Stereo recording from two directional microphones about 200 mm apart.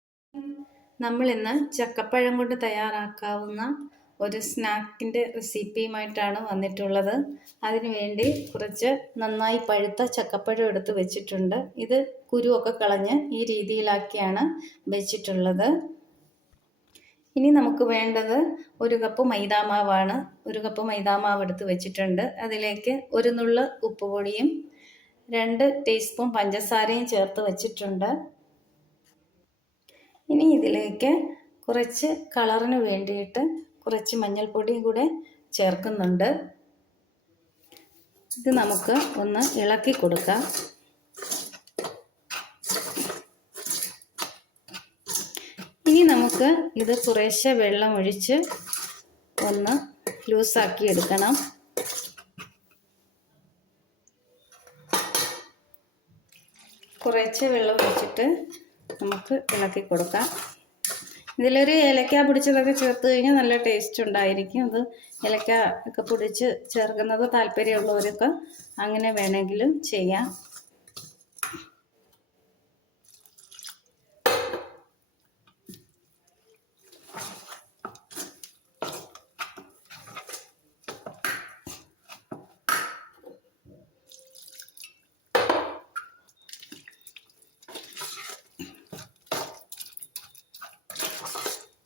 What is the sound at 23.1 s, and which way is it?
A woman's voice, 5° left (ahead or behind).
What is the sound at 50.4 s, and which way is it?
Speech, 40° left (ahead or behind).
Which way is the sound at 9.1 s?
15° right (ahead or behind).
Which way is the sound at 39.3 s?
40° left (ahead or behind).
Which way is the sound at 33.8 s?
25° left (ahead or behind).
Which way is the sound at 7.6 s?
10° left (ahead or behind).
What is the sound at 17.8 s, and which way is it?
A woman's voice, 10° left (ahead or behind).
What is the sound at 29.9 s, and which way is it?
A woman's voice, 5° left (ahead or behind).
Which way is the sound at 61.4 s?
45° left (ahead or behind).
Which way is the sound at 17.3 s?
Centre (ahead or behind).